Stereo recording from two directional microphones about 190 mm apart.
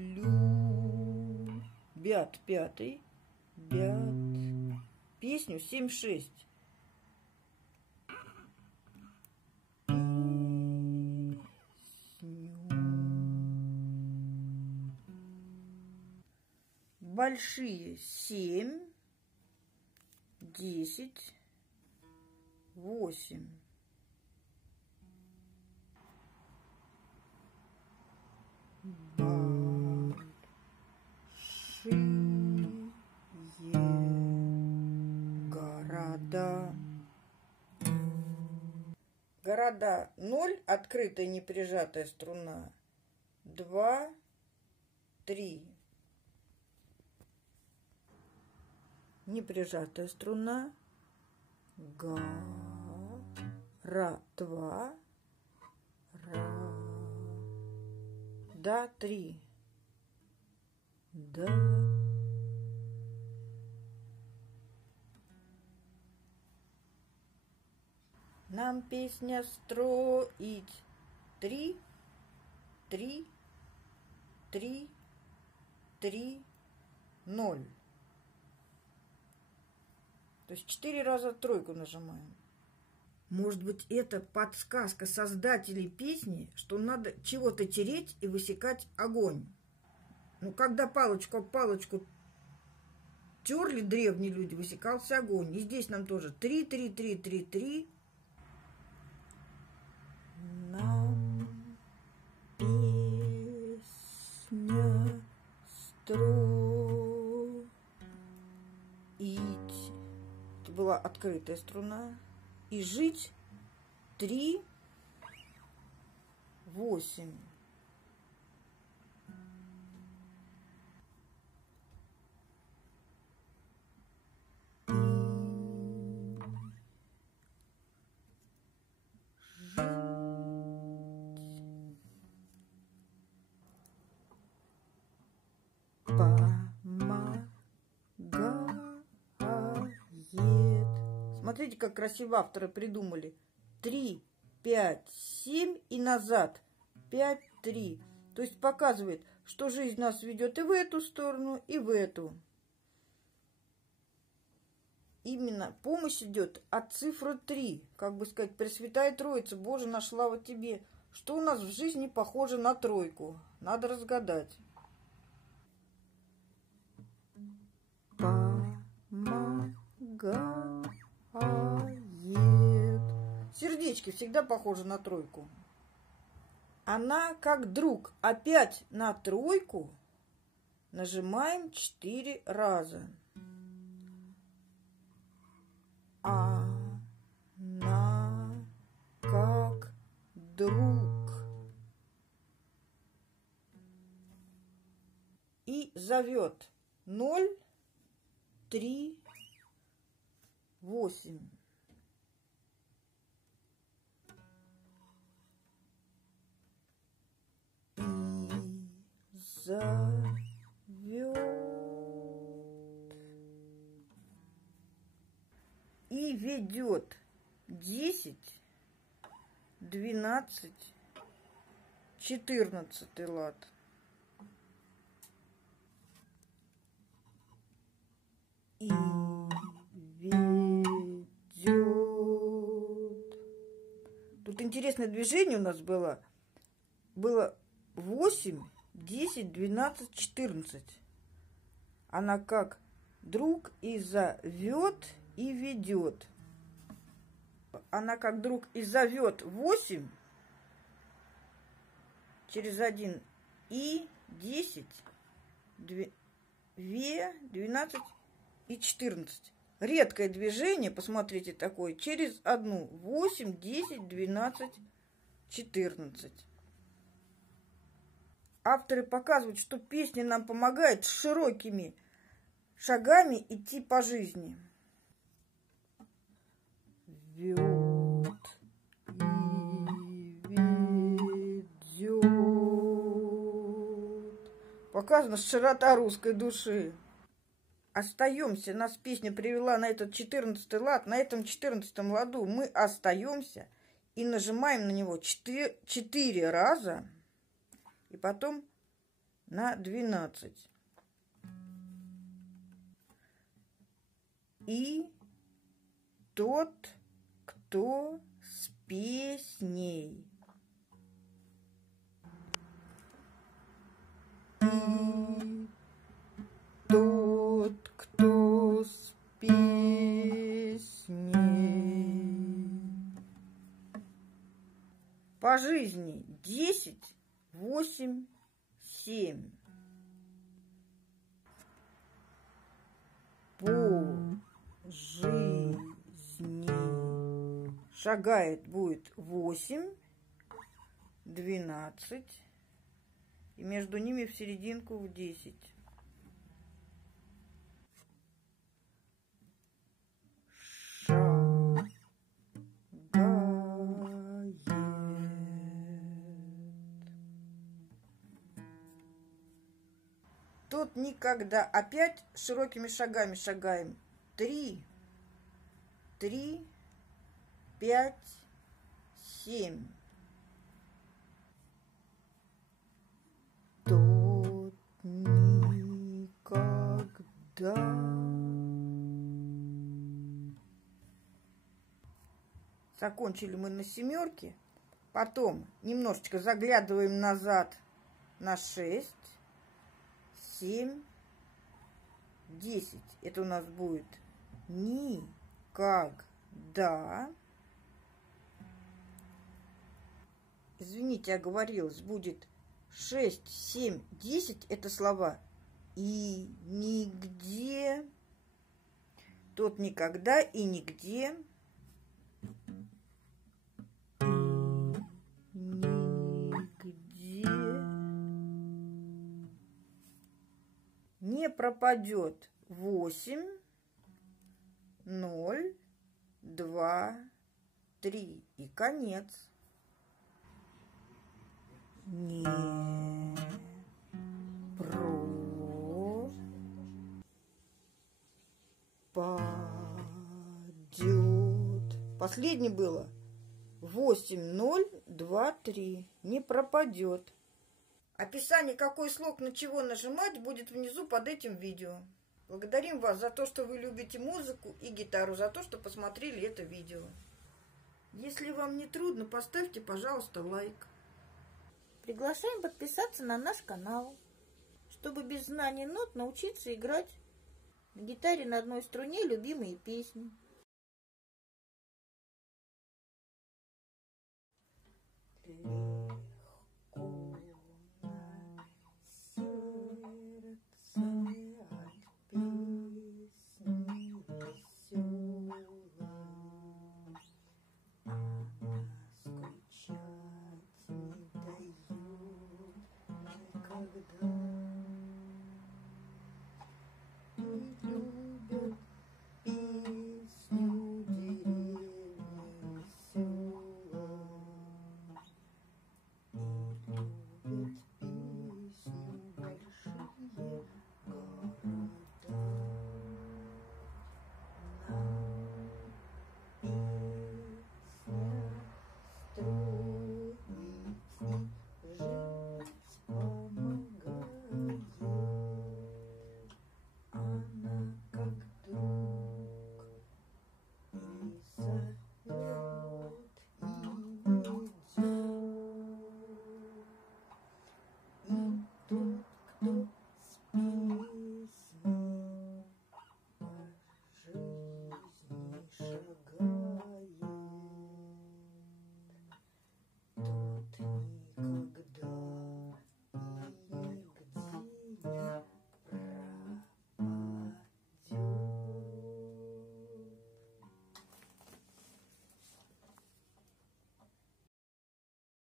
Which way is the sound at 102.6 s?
30° right (ahead or behind).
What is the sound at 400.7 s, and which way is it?
A woman's voice, 20° right (ahead or behind).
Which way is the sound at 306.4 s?
10° right (ahead or behind).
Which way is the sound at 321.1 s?
10° right (ahead or behind).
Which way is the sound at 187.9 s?
25° right (ahead or behind).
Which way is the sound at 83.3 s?
45° right (ahead or behind).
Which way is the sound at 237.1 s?
Centre (ahead or behind).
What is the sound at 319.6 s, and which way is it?
Speech, 10° right (ahead or behind).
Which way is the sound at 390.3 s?
15° right (ahead or behind).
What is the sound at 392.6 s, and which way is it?
Speech, 15° right (ahead or behind).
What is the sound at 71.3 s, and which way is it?
A woman's voice, 30° right (ahead or behind).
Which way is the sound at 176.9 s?
25° right (ahead or behind).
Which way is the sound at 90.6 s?
50° right (ahead or behind).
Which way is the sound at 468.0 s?
15° right (ahead or behind).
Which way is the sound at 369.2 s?
20° right (ahead or behind).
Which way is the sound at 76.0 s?
25° right (ahead or behind).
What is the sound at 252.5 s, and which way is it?
A woman's voice, 10° right (ahead or behind).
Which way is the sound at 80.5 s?
25° right (ahead or behind).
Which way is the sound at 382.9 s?
15° right (ahead or behind).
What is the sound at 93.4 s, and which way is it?
Speech, 55° right (ahead or behind).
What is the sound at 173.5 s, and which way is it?
Speech, 20° right (ahead or behind).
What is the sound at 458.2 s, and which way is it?
Speech, 45° right (ahead or behind).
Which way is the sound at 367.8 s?
15° right (ahead or behind).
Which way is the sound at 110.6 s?
30° right (ahead or behind).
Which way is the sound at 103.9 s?
35° right (ahead or behind).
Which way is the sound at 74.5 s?
25° right (ahead or behind).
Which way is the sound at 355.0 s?
60° right (ahead or behind).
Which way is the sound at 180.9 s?
25° right (ahead or behind).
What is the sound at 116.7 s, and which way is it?
Speech, 25° right (ahead or behind).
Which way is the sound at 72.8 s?
30° right (ahead or behind).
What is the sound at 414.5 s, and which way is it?
Music, 30° right (ahead or behind).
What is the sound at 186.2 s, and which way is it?
Music, 25° right (ahead or behind).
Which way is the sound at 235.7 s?
5° right (ahead or behind).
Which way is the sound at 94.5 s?
50° right (ahead or behind).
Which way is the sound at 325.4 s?
10° right (ahead or behind).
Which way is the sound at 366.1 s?
15° right (ahead or behind).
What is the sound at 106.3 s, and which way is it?
Music, 30° right (ahead or behind).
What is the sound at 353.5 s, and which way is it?
Music, 10° right (ahead or behind).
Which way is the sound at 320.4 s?
10° right (ahead or behind).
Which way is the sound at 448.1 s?
45° right (ahead or behind).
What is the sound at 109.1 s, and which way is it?
Music, 30° right (ahead or behind).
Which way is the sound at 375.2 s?
60° right (ahead or behind).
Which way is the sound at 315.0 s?
10° right (ahead or behind).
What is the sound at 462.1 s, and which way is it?
Speech, 15° right (ahead or behind).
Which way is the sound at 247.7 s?
10° right (ahead or behind).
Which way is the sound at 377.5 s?
15° right (ahead or behind).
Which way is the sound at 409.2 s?
10° right (ahead or behind).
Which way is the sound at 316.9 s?
10° right (ahead or behind).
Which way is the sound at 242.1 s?
5° right (ahead or behind).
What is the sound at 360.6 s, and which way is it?
Speech, 20° right (ahead or behind).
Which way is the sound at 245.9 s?
15° right (ahead or behind).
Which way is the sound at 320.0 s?
10° right (ahead or behind).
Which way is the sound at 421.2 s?
15° right (ahead or behind).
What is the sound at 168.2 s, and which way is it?
Music, 20° right (ahead or behind).